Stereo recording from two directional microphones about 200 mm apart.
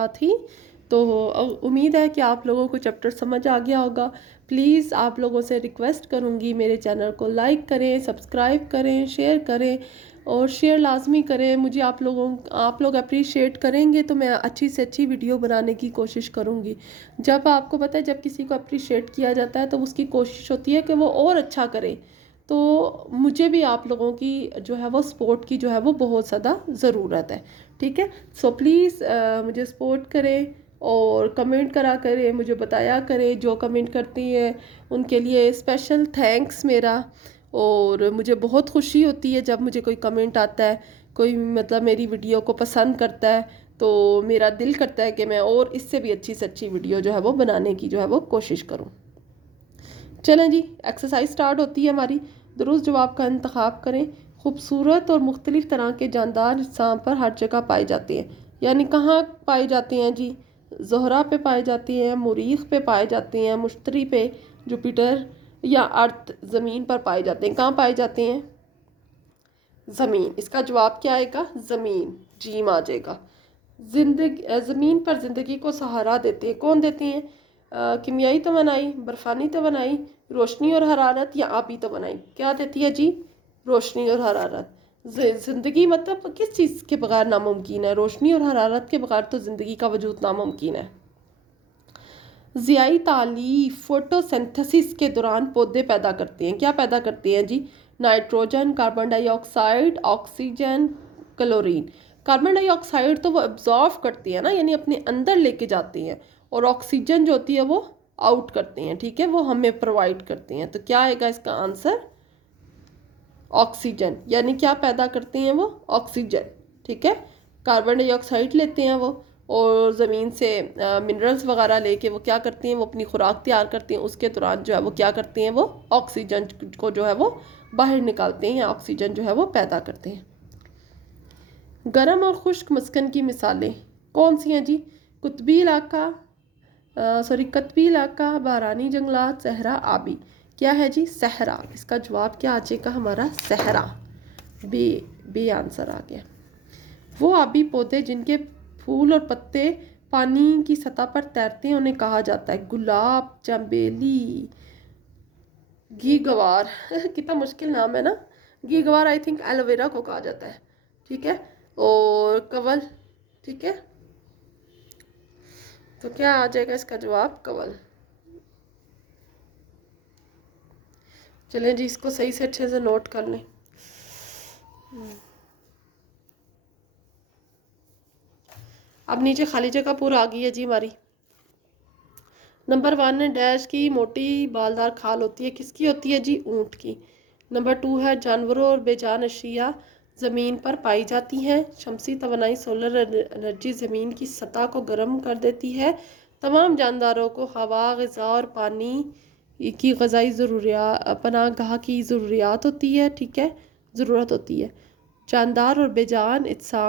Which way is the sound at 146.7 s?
40° right (ahead or behind).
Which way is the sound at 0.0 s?
35° right (ahead or behind).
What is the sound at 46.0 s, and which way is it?
A woman's voice, 25° right (ahead or behind).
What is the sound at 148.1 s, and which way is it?
Speech, 40° right (ahead or behind).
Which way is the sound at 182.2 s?
35° right (ahead or behind).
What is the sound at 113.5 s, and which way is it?
A woman's voice, 30° right (ahead or behind).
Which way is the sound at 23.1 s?
30° right (ahead or behind).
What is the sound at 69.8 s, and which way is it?
A woman's voice, 25° right (ahead or behind).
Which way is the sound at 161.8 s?
45° right (ahead or behind).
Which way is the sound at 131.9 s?
40° right (ahead or behind).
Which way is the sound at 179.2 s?
35° right (ahead or behind).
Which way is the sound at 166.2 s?
50° right (ahead or behind).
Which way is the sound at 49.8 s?
30° right (ahead or behind).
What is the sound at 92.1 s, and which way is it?
A woman's voice, 30° right (ahead or behind).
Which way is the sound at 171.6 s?
40° right (ahead or behind).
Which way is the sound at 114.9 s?
30° right (ahead or behind).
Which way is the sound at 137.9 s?
40° right (ahead or behind).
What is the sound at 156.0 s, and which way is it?
A woman's voice, 40° right (ahead or behind).